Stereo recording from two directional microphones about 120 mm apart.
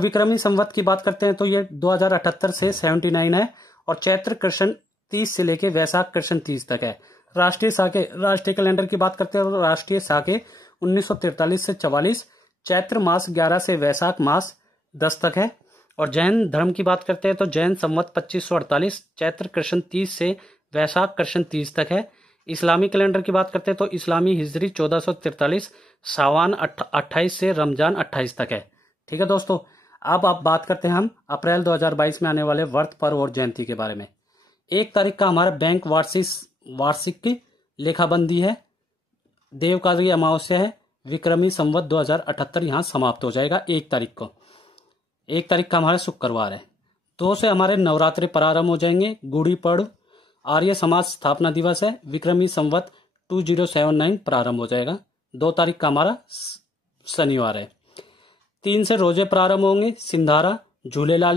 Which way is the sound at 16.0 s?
10° left (ahead or behind).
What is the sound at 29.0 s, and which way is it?
Speech, 25° left (ahead or behind).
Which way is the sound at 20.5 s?
5° left (ahead or behind).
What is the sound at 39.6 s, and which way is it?
Speech, 40° left (ahead or behind).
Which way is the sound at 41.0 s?
40° left (ahead or behind).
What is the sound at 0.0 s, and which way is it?
Speech, 35° left (ahead or behind).